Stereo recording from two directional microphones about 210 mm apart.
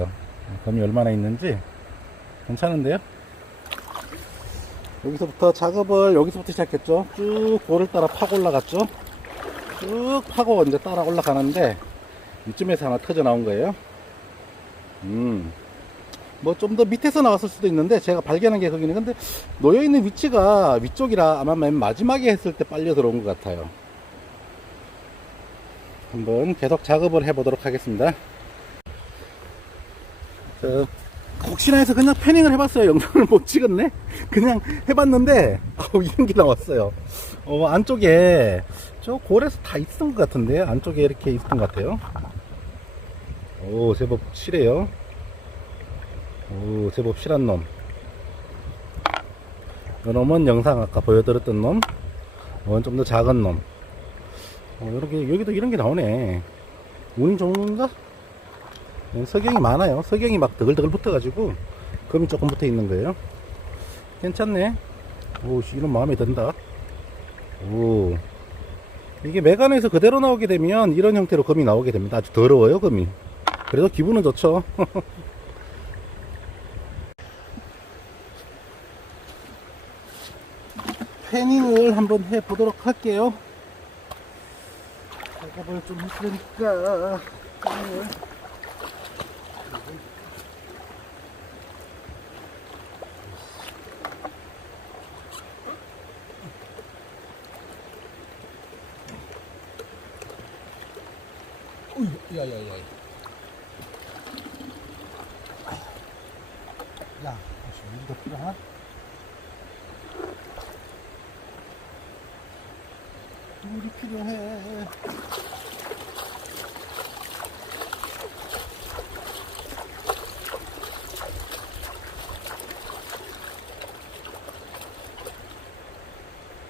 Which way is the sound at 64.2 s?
10° right (ahead or behind).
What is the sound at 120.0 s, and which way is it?
Boat, 20° left (ahead or behind).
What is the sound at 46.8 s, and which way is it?
Speech, 5° right (ahead or behind).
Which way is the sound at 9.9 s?
10° right (ahead or behind).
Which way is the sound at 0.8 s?
10° right (ahead or behind).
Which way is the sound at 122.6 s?
20° left (ahead or behind).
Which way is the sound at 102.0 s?
30° left (ahead or behind).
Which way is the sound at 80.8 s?
15° right (ahead or behind).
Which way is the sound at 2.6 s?
10° right (ahead or behind).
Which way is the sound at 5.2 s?
15° right (ahead or behind).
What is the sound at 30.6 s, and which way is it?
Speech, 15° right (ahead or behind).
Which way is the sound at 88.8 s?
25° left (ahead or behind).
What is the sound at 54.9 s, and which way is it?
Speech, 10° right (ahead or behind).